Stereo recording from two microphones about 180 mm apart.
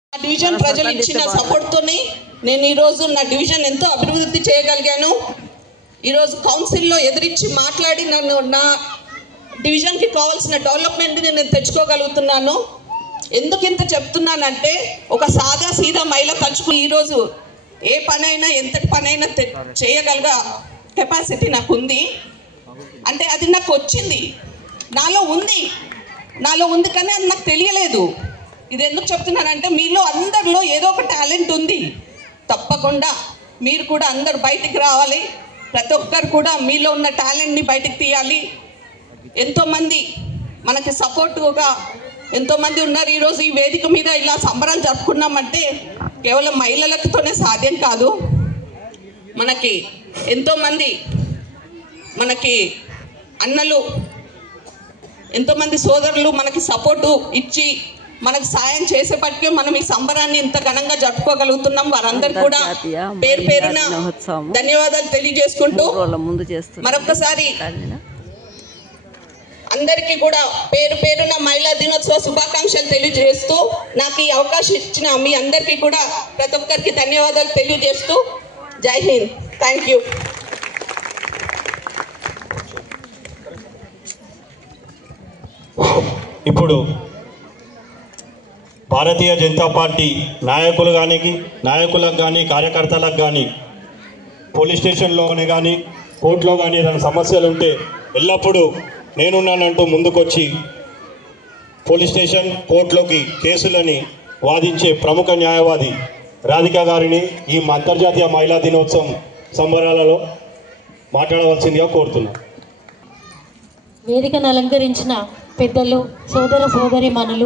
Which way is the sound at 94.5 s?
50° right (ahead or behind).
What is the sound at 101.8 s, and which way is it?
A man's voice, 65° left (ahead or behind).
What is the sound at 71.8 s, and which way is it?
Speech, 65° left (ahead or behind).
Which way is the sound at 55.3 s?
40° right (ahead or behind).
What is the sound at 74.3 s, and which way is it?
A woman's voice, 45° left (ahead or behind).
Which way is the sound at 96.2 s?
25° right (ahead or behind).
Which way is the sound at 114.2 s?
10° right (ahead or behind).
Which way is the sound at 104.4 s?
45° left (ahead or behind).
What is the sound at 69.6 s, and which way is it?
A man's voice, 50° left (ahead or behind).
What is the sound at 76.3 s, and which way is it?
Speech, 60° left (ahead or behind).